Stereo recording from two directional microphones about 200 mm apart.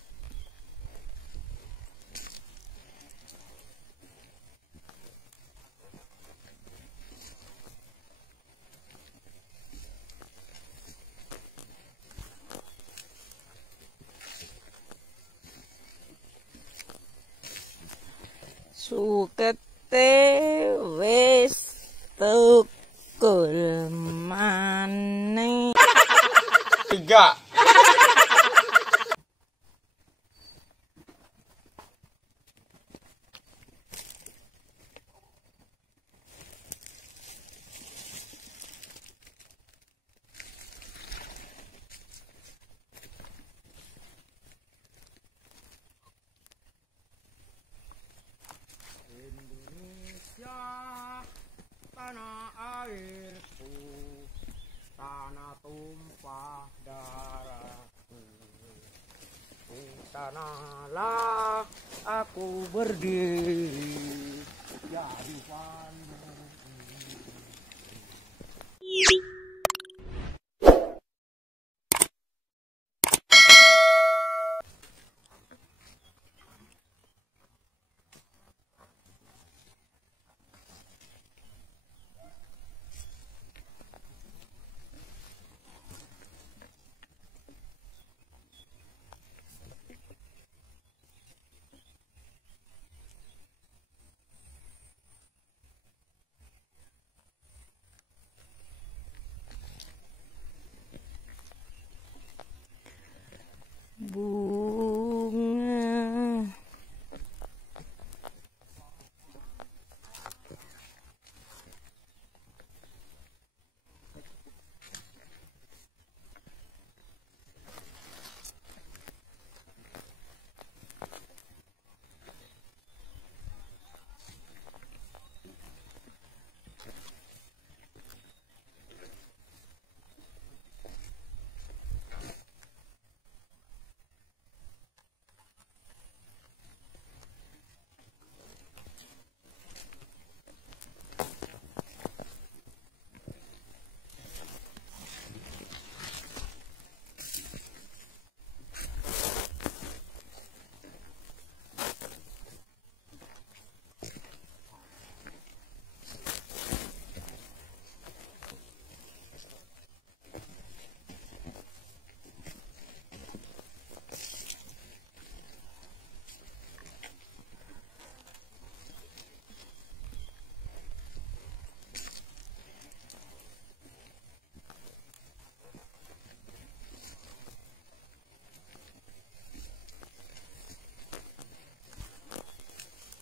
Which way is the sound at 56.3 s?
10° left (ahead or behind).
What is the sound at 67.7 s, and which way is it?
Vehicle, 45° left (ahead or behind).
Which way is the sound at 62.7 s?
15° left (ahead or behind).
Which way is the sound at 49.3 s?
50° left (ahead or behind).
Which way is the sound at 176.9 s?
45° left (ahead or behind).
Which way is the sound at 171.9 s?
45° left (ahead or behind).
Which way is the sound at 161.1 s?
40° left (ahead or behind).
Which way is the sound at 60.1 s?
5° left (ahead or behind).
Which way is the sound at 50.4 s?
10° left (ahead or behind).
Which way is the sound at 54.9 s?
5° left (ahead or behind).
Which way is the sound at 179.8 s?
45° left (ahead or behind).